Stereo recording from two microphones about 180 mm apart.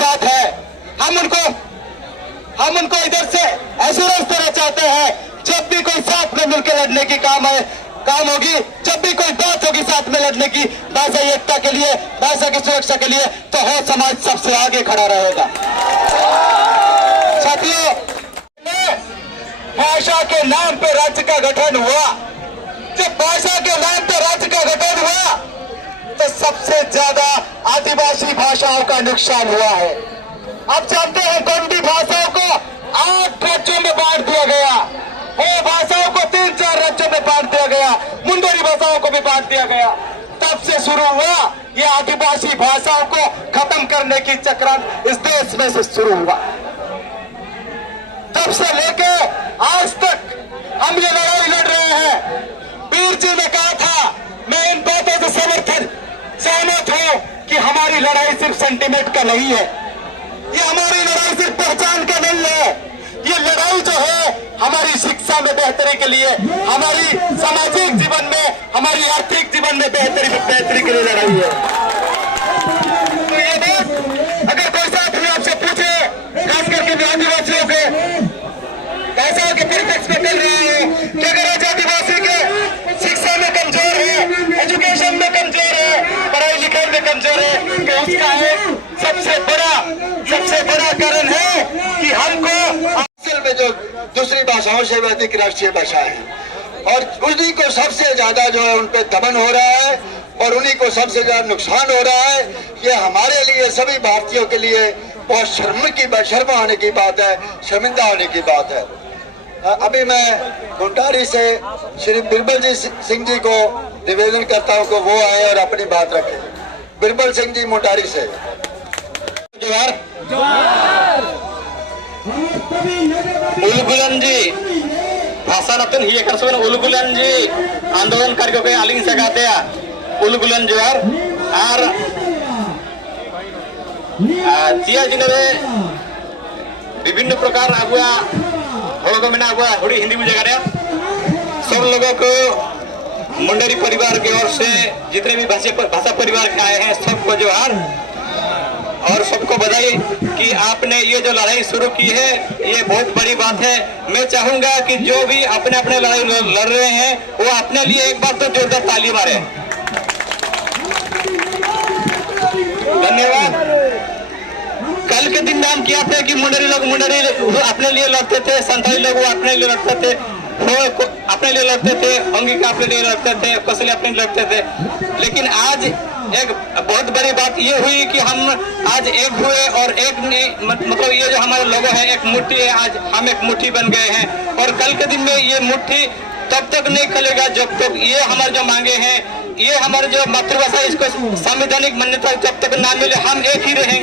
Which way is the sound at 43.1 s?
25° right (ahead or behind).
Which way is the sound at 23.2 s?
30° right (ahead or behind).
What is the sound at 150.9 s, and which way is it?
A man's voice, 20° right (ahead or behind).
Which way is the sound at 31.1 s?
20° right (ahead or behind).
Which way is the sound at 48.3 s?
25° right (ahead or behind).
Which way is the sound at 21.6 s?
30° right (ahead or behind).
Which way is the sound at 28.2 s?
20° right (ahead or behind).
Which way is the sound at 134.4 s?
25° right (ahead or behind).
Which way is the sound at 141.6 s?
25° right (ahead or behind).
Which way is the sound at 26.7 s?
20° right (ahead or behind).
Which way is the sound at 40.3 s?
25° right (ahead or behind).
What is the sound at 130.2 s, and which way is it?
A man's voice, 20° right (ahead or behind).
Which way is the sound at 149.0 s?
20° right (ahead or behind).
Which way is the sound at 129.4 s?
25° right (ahead or behind).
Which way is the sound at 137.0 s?
25° right (ahead or behind).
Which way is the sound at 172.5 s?
20° right (ahead or behind).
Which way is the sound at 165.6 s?
20° right (ahead or behind).